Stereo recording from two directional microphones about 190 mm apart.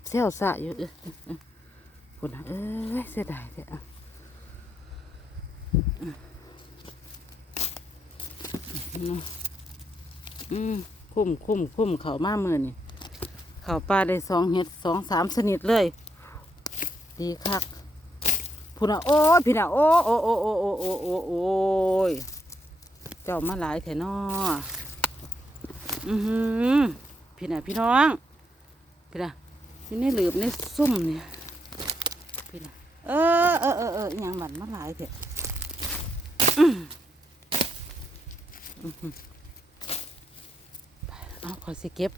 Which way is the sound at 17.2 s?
20° left (ahead or behind).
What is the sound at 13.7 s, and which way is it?
A woman's voice, 5° left (ahead or behind).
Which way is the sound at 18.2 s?
40° left (ahead or behind).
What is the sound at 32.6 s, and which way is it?
Speech, 10° right (ahead or behind).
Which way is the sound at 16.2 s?
15° left (ahead or behind).